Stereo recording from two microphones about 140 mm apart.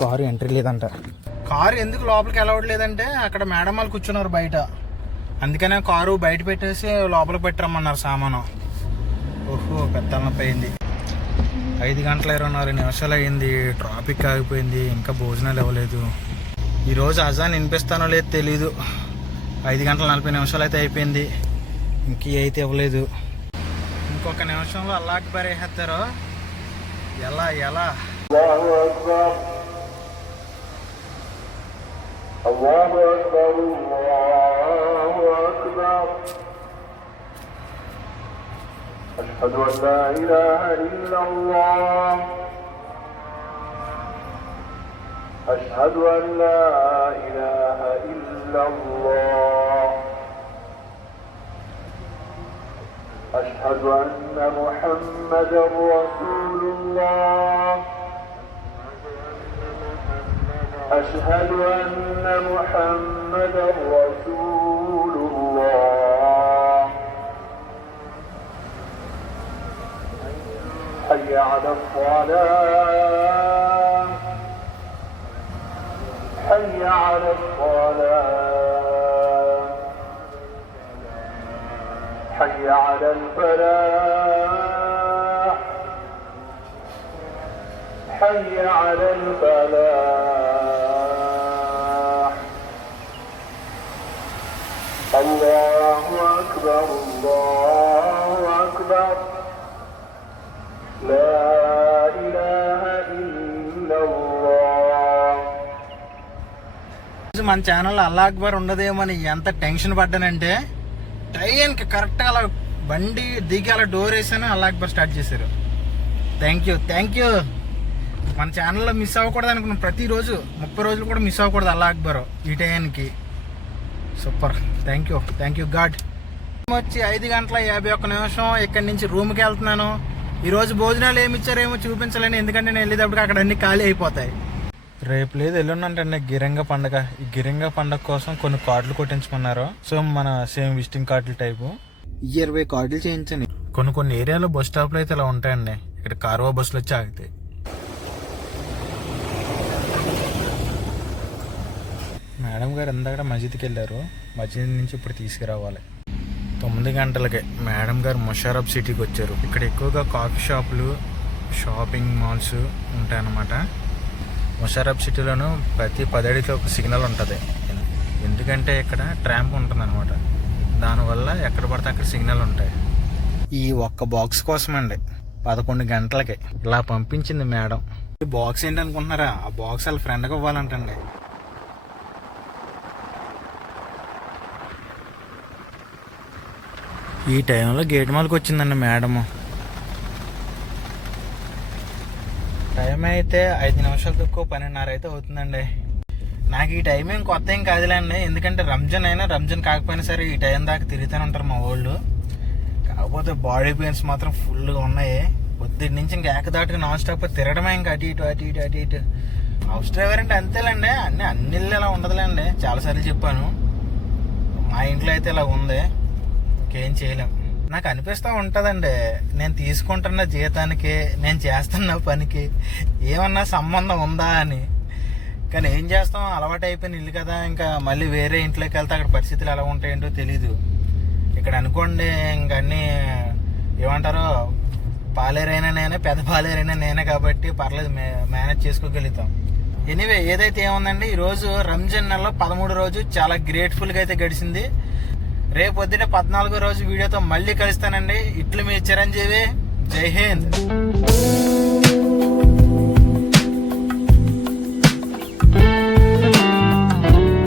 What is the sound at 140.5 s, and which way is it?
Speech, 10° right (ahead or behind).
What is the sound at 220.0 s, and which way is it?
Speech, centre (ahead or behind).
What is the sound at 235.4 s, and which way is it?
Speech, 10° right (ahead or behind).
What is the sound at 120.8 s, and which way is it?
A man's voice, 10° left (ahead or behind).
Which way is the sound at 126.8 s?
20° left (ahead or behind).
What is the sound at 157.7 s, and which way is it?
Speech, 20° left (ahead or behind).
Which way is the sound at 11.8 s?
30° left (ahead or behind).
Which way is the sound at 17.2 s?
35° left (ahead or behind).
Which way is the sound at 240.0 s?
Centre (ahead or behind).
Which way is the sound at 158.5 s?
20° left (ahead or behind).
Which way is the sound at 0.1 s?
35° left (ahead or behind).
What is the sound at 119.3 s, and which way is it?
A man's voice, 10° left (ahead or behind).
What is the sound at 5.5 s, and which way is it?
Speech, centre (ahead or behind).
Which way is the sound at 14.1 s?
20° left (ahead or behind).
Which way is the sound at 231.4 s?
5° right (ahead or behind).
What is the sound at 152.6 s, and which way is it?
Speech, 35° left (ahead or behind).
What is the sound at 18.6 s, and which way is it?
A man's voice, 25° left (ahead or behind).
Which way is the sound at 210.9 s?
Centre (ahead or behind).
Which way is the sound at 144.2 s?
15° right (ahead or behind).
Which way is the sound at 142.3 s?
30° right (ahead or behind).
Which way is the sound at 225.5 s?
5° right (ahead or behind).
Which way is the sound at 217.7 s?
Centre (ahead or behind).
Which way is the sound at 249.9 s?
Centre (ahead or behind).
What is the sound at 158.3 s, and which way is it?
Speech, 35° left (ahead or behind).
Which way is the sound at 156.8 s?
35° left (ahead or behind).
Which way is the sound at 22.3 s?
50° left (ahead or behind).